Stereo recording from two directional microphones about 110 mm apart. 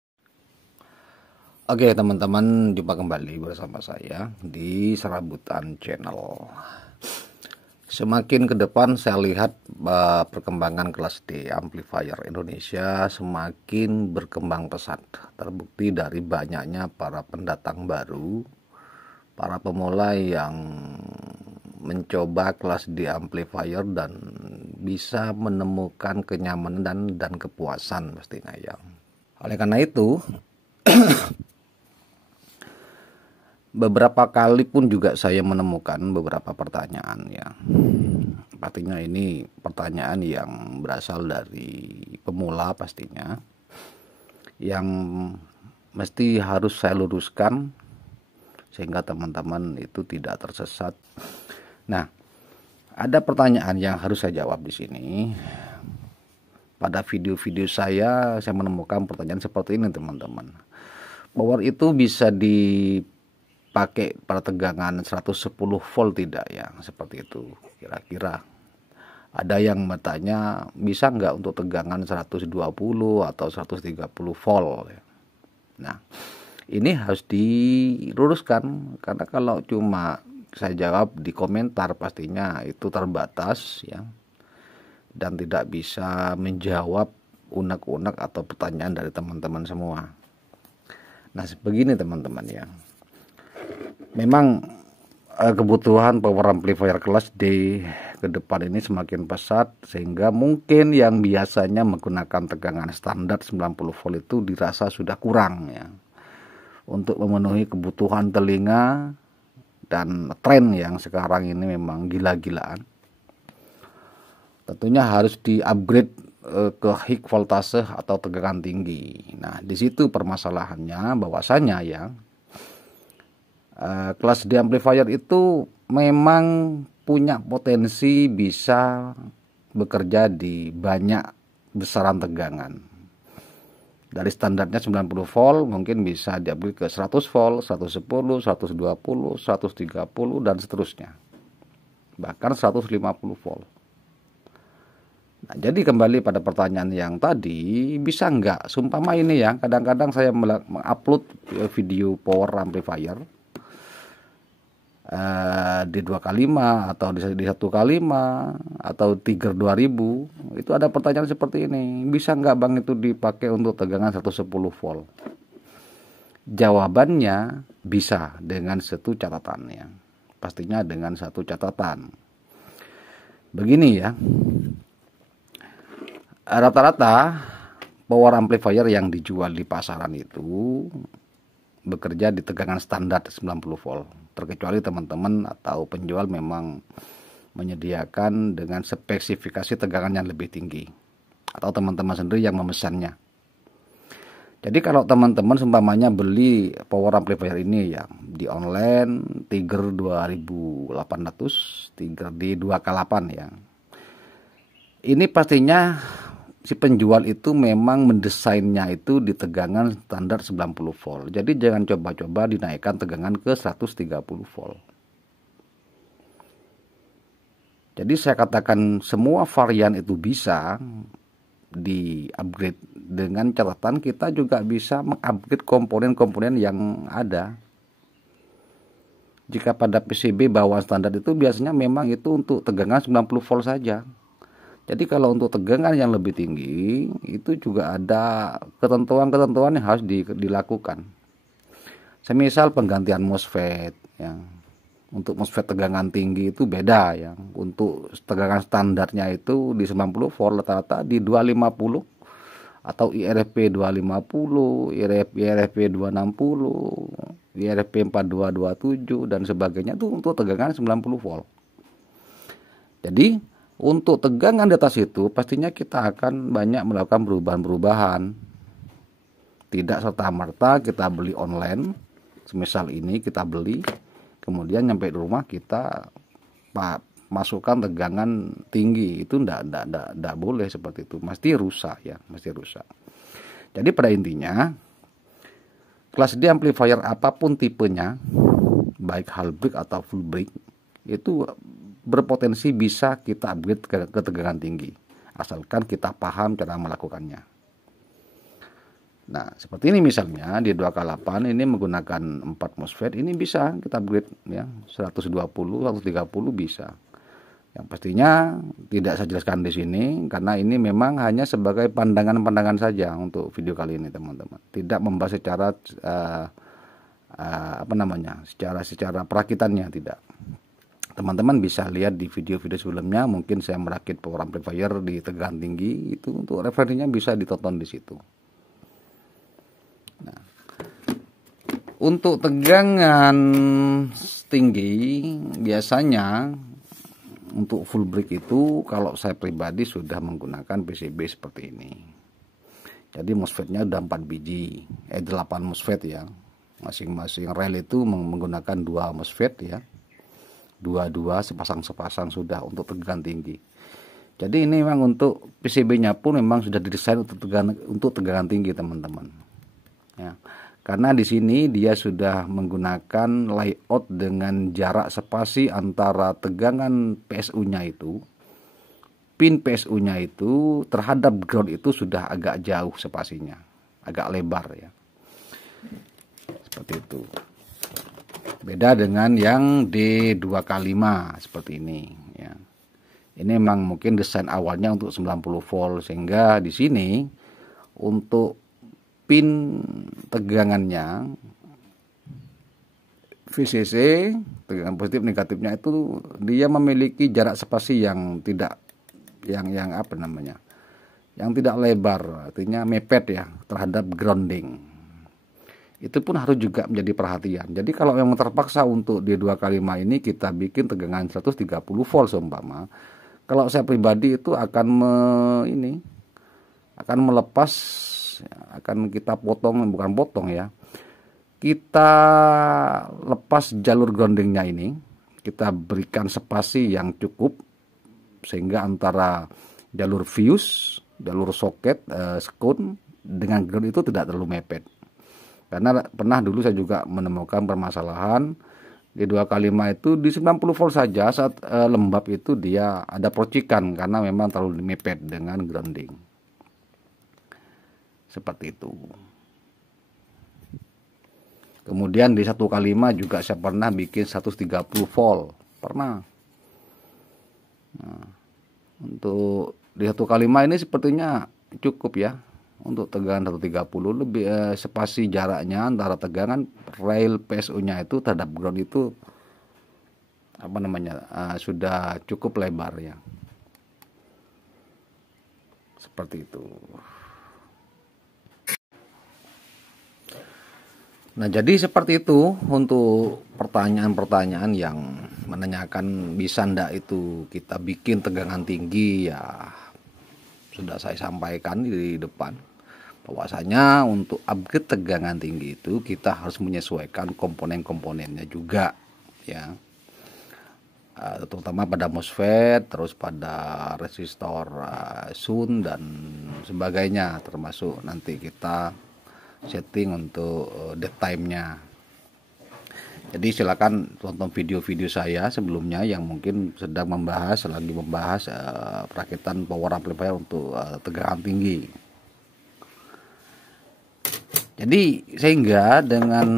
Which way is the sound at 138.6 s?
35° right (ahead or behind).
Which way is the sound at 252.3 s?
15° right (ahead or behind).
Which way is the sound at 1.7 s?
45° right (ahead or behind).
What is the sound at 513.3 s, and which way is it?
Speech, 5° right (ahead or behind).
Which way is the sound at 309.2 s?
15° right (ahead or behind).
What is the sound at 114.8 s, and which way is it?
Speech, 35° right (ahead or behind).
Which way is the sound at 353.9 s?
30° right (ahead or behind).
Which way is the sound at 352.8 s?
15° right (ahead or behind).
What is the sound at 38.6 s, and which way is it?
Speech, 30° right (ahead or behind).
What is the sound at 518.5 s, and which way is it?
Speech, centre (ahead or behind).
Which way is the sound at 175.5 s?
15° right (ahead or behind).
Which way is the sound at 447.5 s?
15° right (ahead or behind).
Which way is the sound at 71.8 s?
5° right (ahead or behind).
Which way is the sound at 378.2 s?
70° right (ahead or behind).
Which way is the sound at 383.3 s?
15° right (ahead or behind).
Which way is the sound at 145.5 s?
20° right (ahead or behind).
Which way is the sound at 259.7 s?
20° right (ahead or behind).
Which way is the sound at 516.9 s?
20° right (ahead or behind).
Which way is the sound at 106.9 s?
15° right (ahead or behind).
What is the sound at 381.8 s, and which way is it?
Speech, 20° right (ahead or behind).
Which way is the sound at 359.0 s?
25° right (ahead or behind).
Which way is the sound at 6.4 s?
20° right (ahead or behind).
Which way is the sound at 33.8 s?
20° right (ahead or behind).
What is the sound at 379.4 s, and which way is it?
Speech, 10° right (ahead or behind).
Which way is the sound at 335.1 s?
5° left (ahead or behind).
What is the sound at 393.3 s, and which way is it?
Speech, 25° right (ahead or behind).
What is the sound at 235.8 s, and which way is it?
Speech, centre (ahead or behind).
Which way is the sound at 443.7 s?
10° right (ahead or behind).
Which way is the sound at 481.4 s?
5° right (ahead or behind).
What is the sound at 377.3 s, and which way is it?
Shuffling cards, 75° right (ahead or behind).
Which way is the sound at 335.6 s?
Centre (ahead or behind).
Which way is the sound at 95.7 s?
20° right (ahead or behind).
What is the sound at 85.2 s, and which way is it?
Speech, 5° right (ahead or behind).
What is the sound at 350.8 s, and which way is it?
Speech, 35° right (ahead or behind).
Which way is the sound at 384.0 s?
5° right (ahead or behind).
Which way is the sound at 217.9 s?
15° right (ahead or behind).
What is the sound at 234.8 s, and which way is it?
Speech, 25° right (ahead or behind).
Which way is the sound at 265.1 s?
15° right (ahead or behind).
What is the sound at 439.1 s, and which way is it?
A man's voice, 5° right (ahead or behind).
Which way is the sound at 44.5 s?
15° right (ahead or behind).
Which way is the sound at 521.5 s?
20° right (ahead or behind).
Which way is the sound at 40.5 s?
45° right (ahead or behind).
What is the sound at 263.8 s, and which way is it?
Speech, 55° right (ahead or behind).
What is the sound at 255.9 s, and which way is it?
Speech, centre (ahead or behind).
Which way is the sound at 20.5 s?
20° right (ahead or behind).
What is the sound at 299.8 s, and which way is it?
Speech, 15° left (ahead or behind).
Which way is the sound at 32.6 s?
20° right (ahead or behind).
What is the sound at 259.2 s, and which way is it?
Speech, centre (ahead or behind).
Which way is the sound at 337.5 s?
25° right (ahead or behind).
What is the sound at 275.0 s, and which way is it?
A man's voice, 5° right (ahead or behind).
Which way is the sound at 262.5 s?
35° right (ahead or behind).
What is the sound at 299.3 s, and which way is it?
Speech, 30° left (ahead or behind).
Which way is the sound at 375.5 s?
45° right (ahead or behind).